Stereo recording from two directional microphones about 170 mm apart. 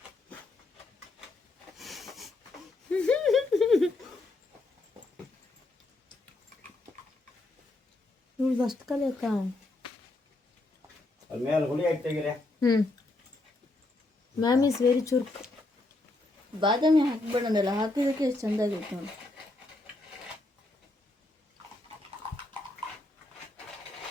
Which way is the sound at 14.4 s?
20° left (ahead or behind).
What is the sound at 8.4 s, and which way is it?
Speech, 5° right (ahead or behind).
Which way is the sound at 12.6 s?
25° left (ahead or behind).